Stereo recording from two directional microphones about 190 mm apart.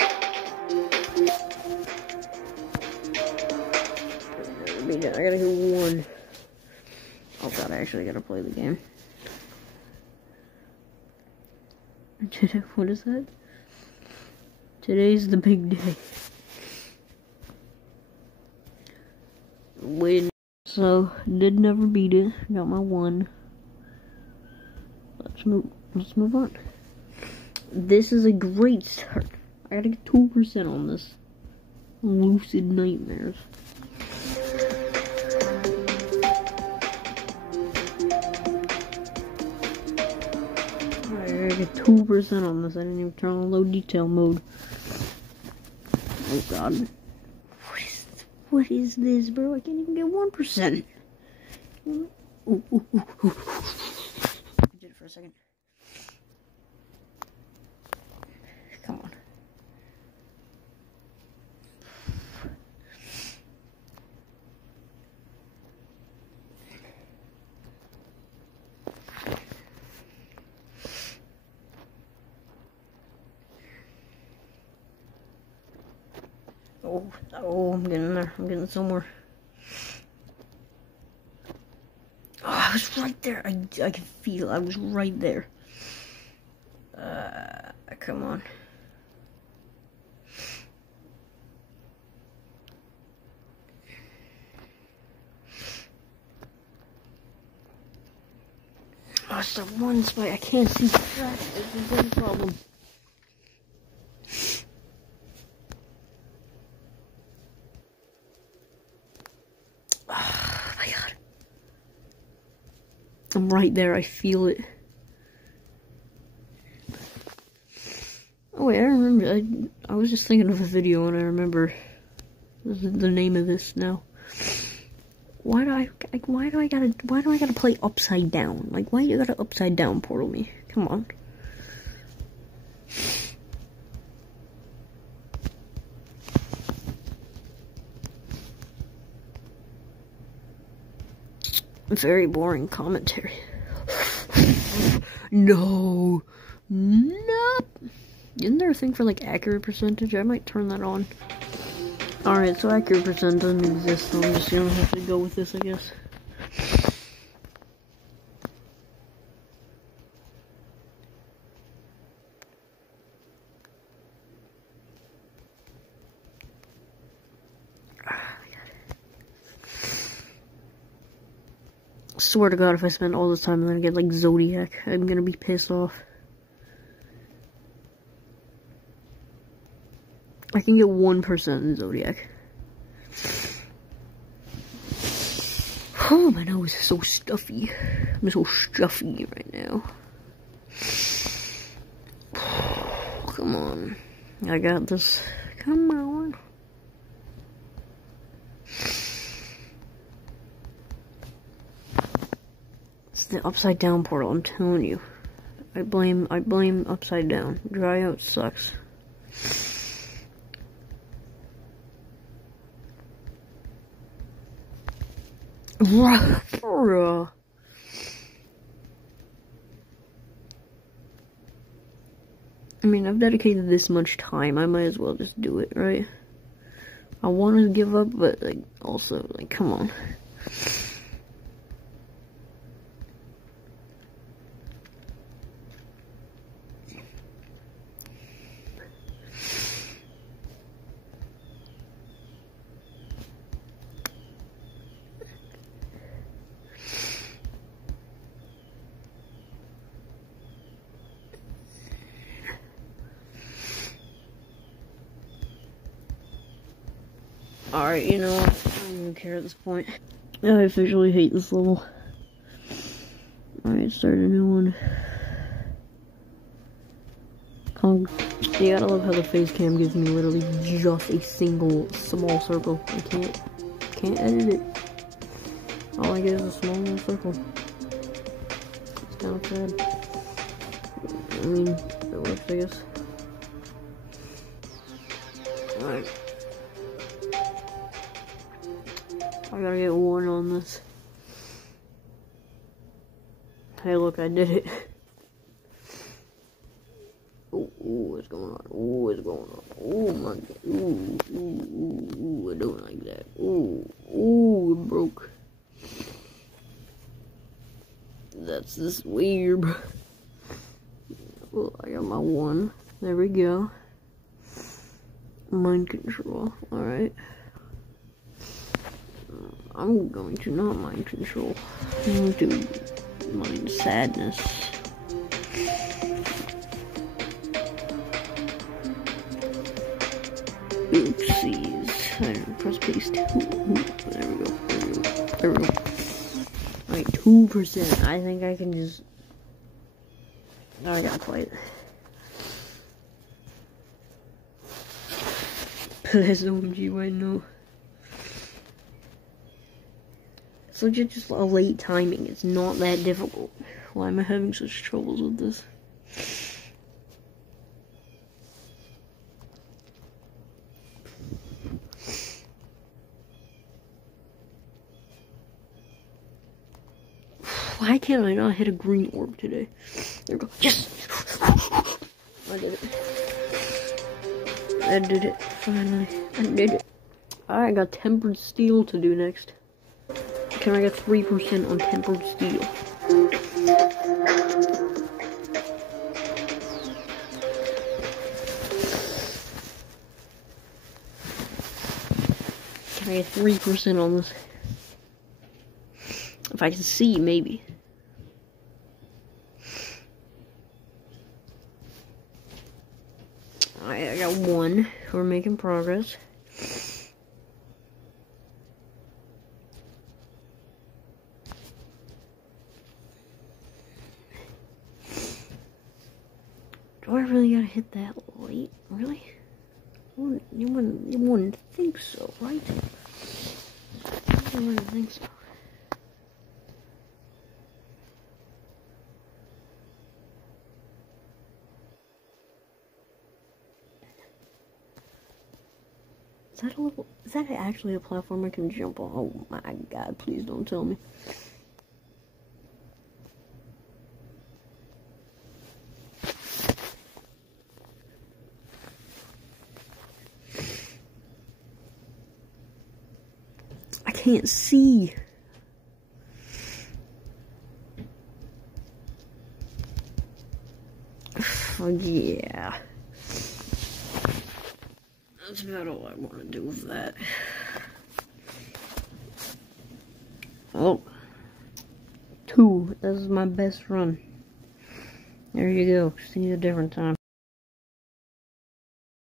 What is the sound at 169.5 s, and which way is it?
Sniff, 10° left (ahead or behind).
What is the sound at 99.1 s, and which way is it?
Speech, 5° left (ahead or behind).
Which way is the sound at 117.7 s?
10° left (ahead or behind).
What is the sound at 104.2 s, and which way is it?
Sneeze, 10° left (ahead or behind).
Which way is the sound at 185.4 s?
10° left (ahead or behind).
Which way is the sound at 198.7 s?
5° left (ahead or behind).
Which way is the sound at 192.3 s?
10° left (ahead or behind).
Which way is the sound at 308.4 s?
Centre (ahead or behind).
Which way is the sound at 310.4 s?
5° left (ahead or behind).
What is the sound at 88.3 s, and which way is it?
Speech, 10° left (ahead or behind).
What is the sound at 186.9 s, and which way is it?
Speech, 10° left (ahead or behind).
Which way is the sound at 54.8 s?
10° left (ahead or behind).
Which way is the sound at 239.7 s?
10° left (ahead or behind).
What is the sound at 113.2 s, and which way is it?
Speech, 15° left (ahead or behind).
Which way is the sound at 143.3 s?
15° left (ahead or behind).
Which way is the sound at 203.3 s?
10° left (ahead or behind).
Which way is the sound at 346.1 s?
10° left (ahead or behind).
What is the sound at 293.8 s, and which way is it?
Speech, 5° left (ahead or behind).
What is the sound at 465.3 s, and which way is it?
Speech, 5° right (ahead or behind).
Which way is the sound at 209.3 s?
10° left (ahead or behind).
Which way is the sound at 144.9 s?
15° left (ahead or behind).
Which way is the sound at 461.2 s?
10° left (ahead or behind).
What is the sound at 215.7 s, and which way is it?
Speech, 10° left (ahead or behind).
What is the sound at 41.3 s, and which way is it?
Speech, 15° left (ahead or behind).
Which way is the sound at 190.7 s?
5° left (ahead or behind).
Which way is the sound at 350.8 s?
10° left (ahead or behind).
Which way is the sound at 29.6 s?
25° left (ahead or behind).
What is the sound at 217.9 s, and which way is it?
Sniff, centre (ahead or behind).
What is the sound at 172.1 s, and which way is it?
Speech, 15° left (ahead or behind).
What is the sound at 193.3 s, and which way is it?
Speech, 10° left (ahead or behind).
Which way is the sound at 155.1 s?
10° right (ahead or behind).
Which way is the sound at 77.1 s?
5° left (ahead or behind).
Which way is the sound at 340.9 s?
20° left (ahead or behind).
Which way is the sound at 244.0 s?
15° left (ahead or behind).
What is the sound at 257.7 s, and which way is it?
Speech, centre (ahead or behind).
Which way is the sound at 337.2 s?
10° left (ahead or behind).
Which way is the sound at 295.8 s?
5° left (ahead or behind).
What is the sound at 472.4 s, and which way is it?
Speech, 5° left (ahead or behind).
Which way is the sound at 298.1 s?
15° left (ahead or behind).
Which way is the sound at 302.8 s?
10° left (ahead or behind).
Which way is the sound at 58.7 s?
10° left (ahead or behind).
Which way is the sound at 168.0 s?
10° left (ahead or behind).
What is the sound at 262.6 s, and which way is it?
Snort, 15° left (ahead or behind).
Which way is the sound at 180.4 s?
15° left (ahead or behind).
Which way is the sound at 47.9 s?
10° left (ahead or behind).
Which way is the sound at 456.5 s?
10° left (ahead or behind).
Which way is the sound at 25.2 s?
25° left (ahead or behind).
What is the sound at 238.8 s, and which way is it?
Snake, 10° left (ahead or behind).